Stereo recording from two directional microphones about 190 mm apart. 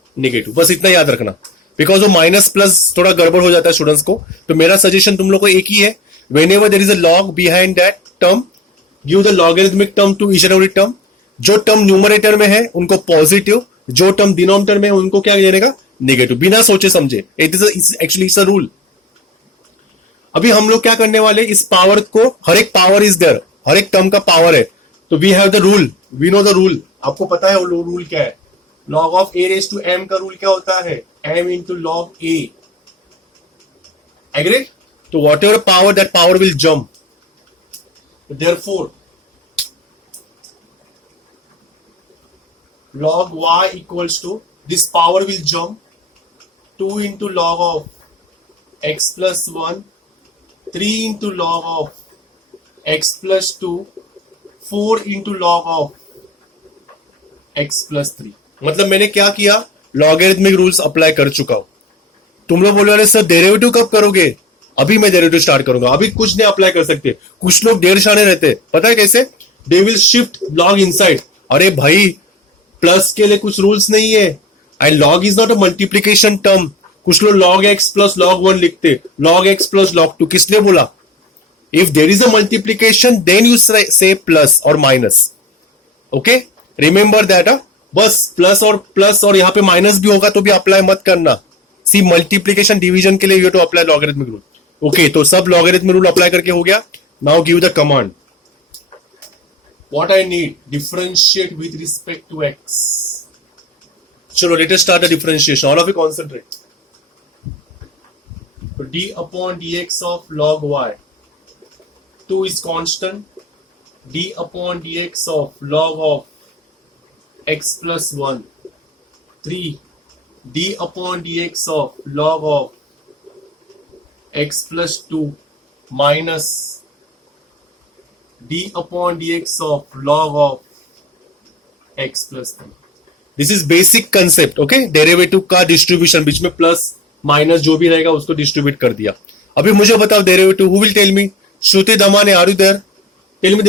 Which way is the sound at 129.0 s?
15° left (ahead or behind).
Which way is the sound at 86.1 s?
50° left (ahead or behind).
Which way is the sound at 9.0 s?
40° left (ahead or behind).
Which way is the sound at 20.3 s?
40° left (ahead or behind).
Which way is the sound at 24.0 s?
45° left (ahead or behind).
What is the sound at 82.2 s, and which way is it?
Speech, 35° left (ahead or behind).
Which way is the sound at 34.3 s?
15° left (ahead or behind).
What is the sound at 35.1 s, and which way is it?
Speech, 45° left (ahead or behind).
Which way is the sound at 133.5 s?
45° left (ahead or behind).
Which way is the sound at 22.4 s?
50° left (ahead or behind).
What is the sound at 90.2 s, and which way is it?
Speech, 50° left (ahead or behind).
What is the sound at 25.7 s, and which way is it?
Speech, 50° left (ahead or behind).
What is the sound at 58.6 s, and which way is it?
A man's voice, 40° left (ahead or behind).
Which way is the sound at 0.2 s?
40° left (ahead or behind).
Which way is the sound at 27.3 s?
20° left (ahead or behind).